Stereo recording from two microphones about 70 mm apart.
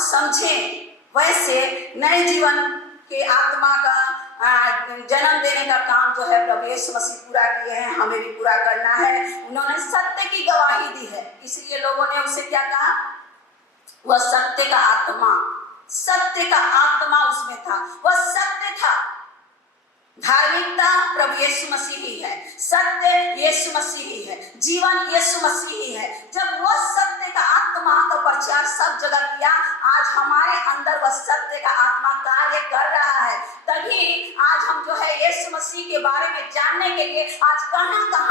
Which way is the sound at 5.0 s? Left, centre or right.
Left.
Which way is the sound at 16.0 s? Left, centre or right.
Left.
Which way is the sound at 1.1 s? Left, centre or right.
Left.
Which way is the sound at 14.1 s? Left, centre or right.
Left.